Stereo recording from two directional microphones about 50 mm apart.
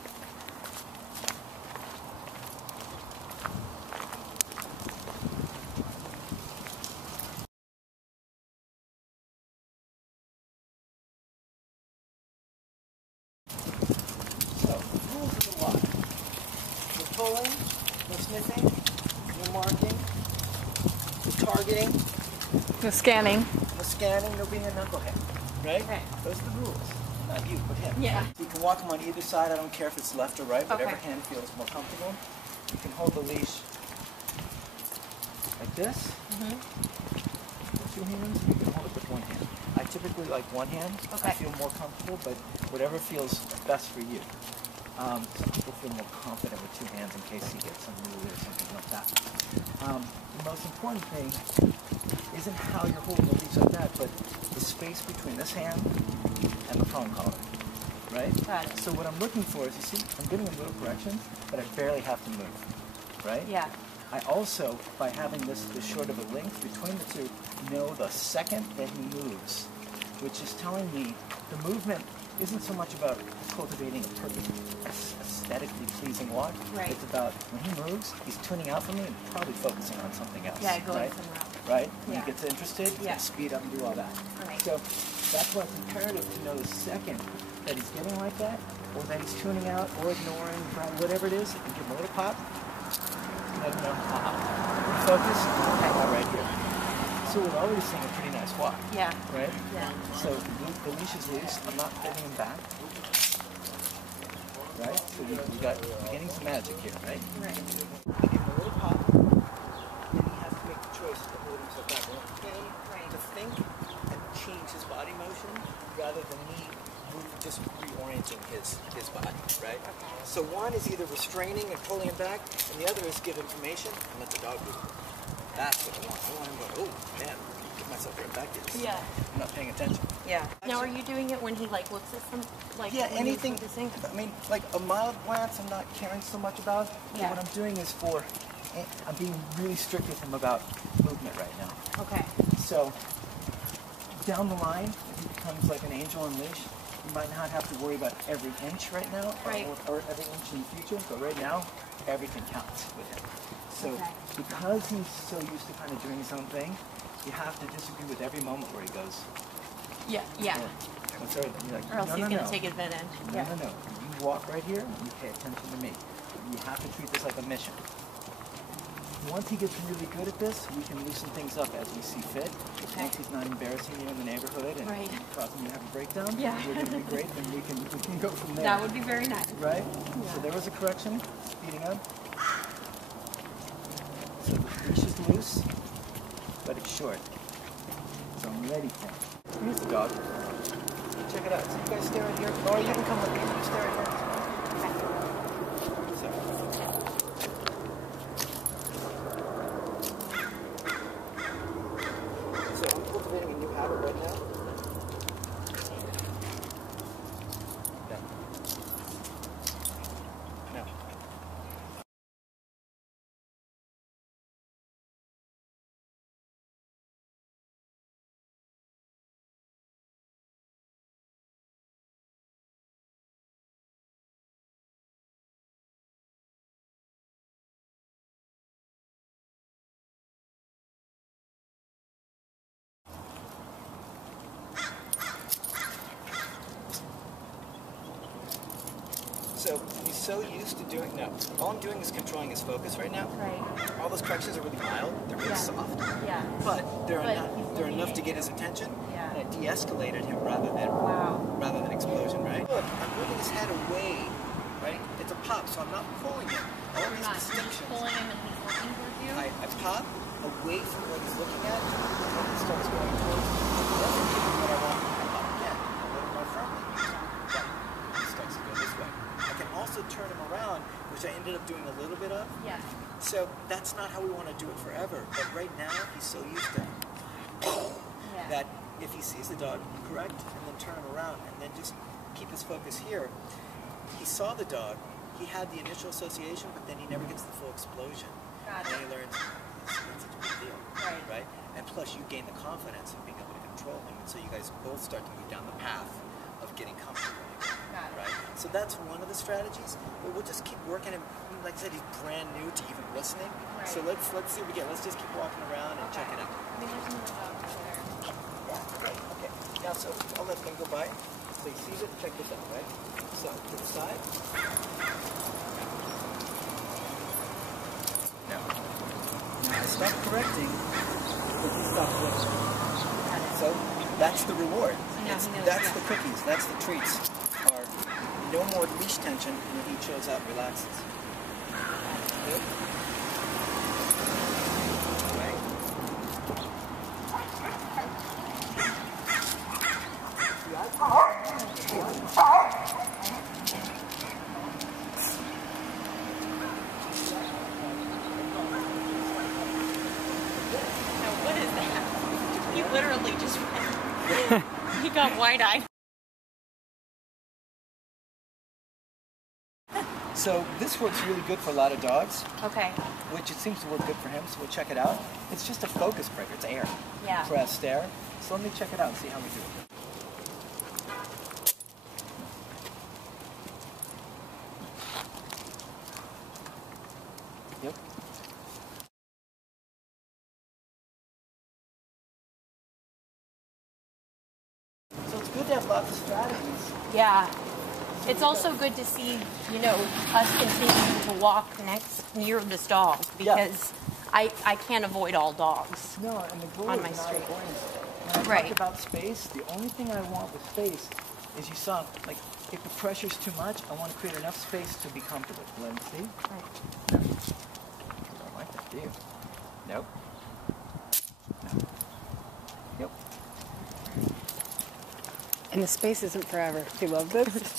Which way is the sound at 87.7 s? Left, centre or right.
Centre.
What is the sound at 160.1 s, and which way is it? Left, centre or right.
Speech, centre.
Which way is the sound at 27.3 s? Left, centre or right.
Centre.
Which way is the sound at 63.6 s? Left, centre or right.
Centre.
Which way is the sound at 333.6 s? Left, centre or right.
Right.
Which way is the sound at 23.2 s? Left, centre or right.
Centre.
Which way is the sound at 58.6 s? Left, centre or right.
Centre.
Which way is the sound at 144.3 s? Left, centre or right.
Centre.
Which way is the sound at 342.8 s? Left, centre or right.
Centre.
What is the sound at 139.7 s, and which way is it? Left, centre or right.
Speech, centre.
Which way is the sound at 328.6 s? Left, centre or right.
Centre.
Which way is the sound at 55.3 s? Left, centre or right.
Centre.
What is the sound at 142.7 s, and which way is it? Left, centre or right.
Speech, centre.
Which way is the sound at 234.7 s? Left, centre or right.
Centre.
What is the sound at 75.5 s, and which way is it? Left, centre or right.
Speech, centre.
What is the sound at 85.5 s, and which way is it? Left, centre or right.
Speech, centre.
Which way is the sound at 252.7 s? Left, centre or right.
Left.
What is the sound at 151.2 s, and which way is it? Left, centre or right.
Speech, centre.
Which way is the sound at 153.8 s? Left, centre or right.
Centre.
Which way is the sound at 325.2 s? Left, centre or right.
Centre.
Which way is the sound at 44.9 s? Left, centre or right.
Centre.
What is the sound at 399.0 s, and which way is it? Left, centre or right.
Speech, centre.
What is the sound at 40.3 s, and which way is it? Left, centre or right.
Speech, centre.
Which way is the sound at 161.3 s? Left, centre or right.
Centre.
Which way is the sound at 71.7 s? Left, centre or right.
Centre.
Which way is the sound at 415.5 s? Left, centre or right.
Centre.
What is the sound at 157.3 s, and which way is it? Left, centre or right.
Speech, centre.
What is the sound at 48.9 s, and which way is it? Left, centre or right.
Speech, centre.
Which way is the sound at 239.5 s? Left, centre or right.
Centre.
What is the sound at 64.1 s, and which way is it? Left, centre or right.
Speech, centre.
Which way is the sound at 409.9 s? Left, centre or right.
Centre.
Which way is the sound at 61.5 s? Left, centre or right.
Centre.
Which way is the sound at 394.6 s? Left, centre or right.
Centre.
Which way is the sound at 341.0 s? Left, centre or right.
Left.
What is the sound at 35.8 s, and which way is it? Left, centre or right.
Speech, centre.